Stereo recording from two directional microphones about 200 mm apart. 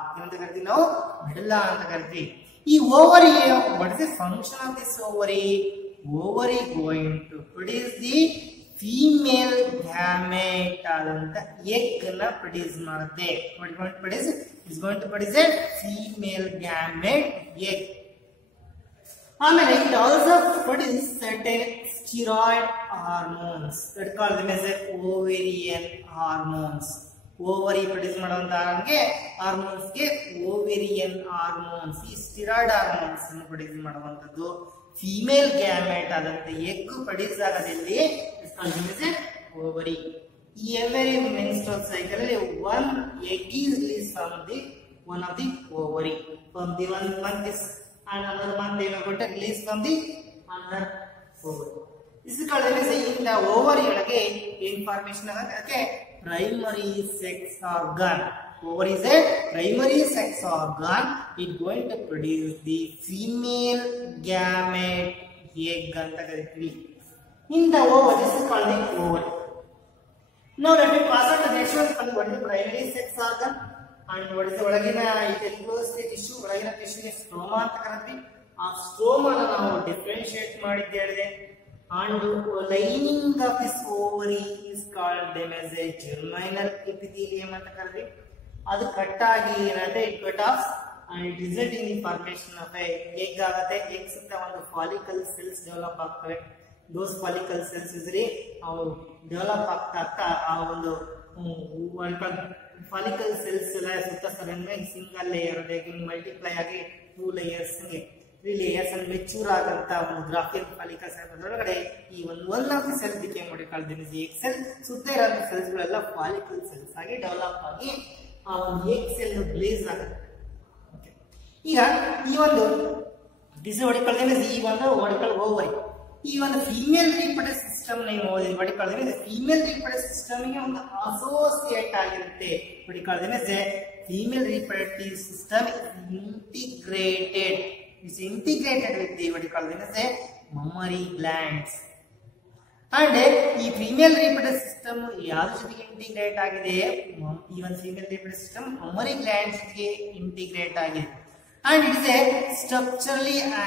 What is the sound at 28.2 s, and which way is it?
A man's voice, 5° left (ahead or behind).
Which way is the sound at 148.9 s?
5° left (ahead or behind).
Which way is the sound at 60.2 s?
Centre (ahead or behind).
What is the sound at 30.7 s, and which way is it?
A man's voice, 5° left (ahead or behind).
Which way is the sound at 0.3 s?
10° left (ahead or behind).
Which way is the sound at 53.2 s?
5° left (ahead or behind).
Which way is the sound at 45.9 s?
Centre (ahead or behind).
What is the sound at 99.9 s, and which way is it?
Speech, 10° left (ahead or behind).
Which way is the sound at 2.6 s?
Centre (ahead or behind).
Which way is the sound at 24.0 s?
10° left (ahead or behind).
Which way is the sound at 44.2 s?
5° left (ahead or behind).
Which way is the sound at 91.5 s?
5° left (ahead or behind).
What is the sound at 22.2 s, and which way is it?
A man's voice, 5° left (ahead or behind).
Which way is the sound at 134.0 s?
5° left (ahead or behind).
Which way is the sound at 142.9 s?
5° left (ahead or behind).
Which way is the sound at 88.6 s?
10° left (ahead or behind).